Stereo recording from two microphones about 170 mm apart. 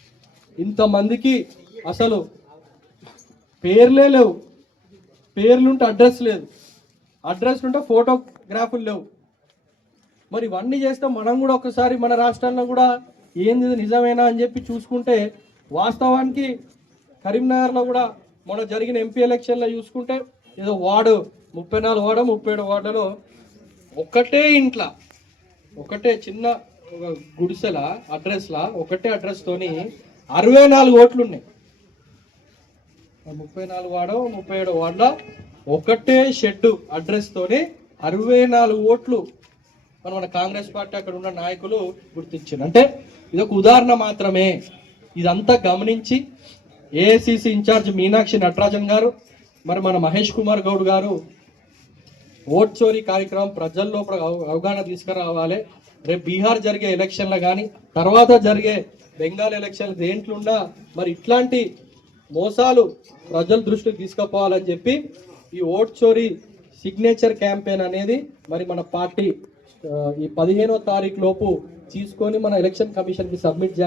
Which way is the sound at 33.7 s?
30° left (ahead or behind).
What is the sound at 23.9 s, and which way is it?
Speech, 30° left (ahead or behind).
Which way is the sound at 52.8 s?
35° left (ahead or behind).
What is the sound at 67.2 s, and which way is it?
Speech, 30° left (ahead or behind).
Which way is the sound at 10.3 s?
35° left (ahead or behind).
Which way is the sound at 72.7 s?
40° left (ahead or behind).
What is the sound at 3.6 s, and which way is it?
A man's voice, 30° left (ahead or behind).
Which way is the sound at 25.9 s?
30° left (ahead or behind).